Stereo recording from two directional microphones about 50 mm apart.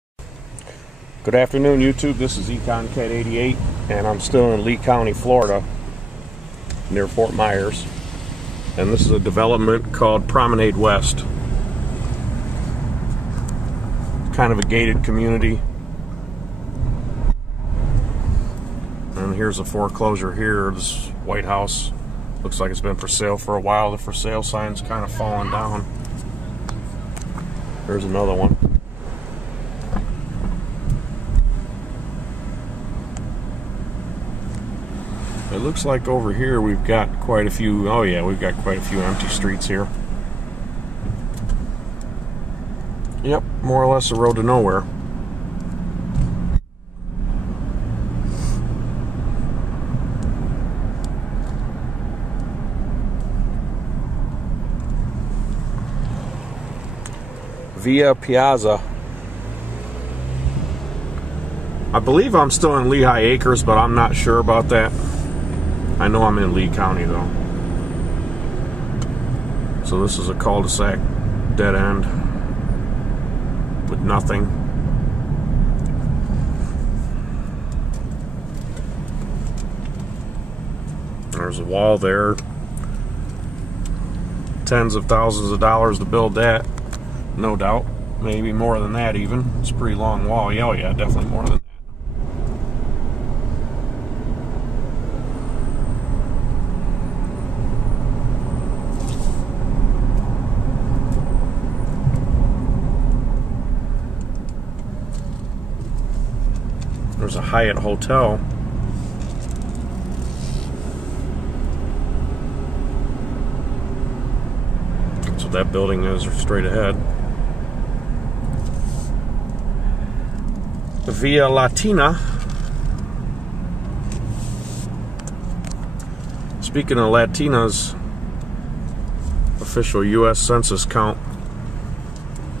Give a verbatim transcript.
Good afternoon, YouTube. This is Econ Cat eighty-eight, and I'm still in Lee County, Florida, near Fort Myers. And this is a development called Promenade West. Kind of a gated community. And here's a foreclosure here. This White House looks like it's been for sale for a while. The for sale sign's kind of fallen down. There's another one. It looks like over here we've got quite a few, oh yeah, we've got quite a few empty streets here. Yep, more or less a road to nowhere. Via Piazza. I believe I'm still in Lehigh Acres, but I'm not sure about that. I know I'm in Lee County though. So this is a cul-de-sac dead end with nothing. There's a wall there. Tens of thousands of dollars to build that, no doubt. Maybe more than that even. It's a pretty long wall. Yeah, oh yeah, definitely more than that. There's a Hyatt Hotel. That's what that building is straight ahead. Via Latina. Speaking of Latinas, official U S Census count.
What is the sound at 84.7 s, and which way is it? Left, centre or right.
Speech, right.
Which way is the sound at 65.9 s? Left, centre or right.
Right.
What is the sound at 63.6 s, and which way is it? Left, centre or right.
Speech, centre.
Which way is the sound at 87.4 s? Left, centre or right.
Centre.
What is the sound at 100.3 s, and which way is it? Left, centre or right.
Vehicle, left.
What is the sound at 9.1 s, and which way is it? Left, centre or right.
Speech, centre.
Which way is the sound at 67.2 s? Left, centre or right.
Left.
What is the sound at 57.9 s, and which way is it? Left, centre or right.
Speech, right.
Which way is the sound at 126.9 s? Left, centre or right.
Centre.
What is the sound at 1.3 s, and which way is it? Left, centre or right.
Speech, centre.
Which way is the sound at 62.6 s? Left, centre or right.
Right.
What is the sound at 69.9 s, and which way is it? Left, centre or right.
Speech, right.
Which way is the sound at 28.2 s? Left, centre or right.
Left.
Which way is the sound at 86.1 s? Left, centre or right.
Right.